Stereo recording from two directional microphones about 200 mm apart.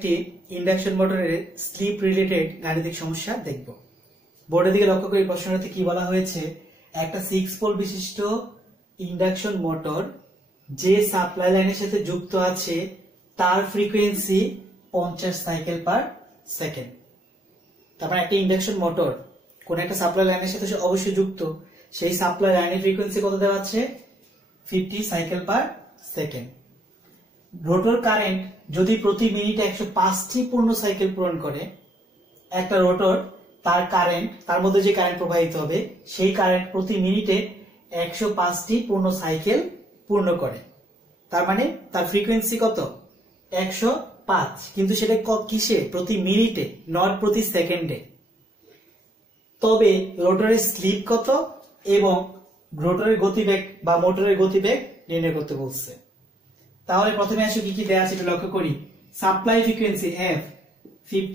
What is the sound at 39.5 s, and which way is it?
A woman's voice, 15° right (ahead or behind).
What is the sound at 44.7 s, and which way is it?
Speech, 15° right (ahead or behind).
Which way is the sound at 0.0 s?
10° right (ahead or behind).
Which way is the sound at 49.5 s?
10° right (ahead or behind).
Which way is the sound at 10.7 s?
20° right (ahead or behind).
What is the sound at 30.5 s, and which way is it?
A woman's voice, 15° right (ahead or behind).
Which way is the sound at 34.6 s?
20° right (ahead or behind).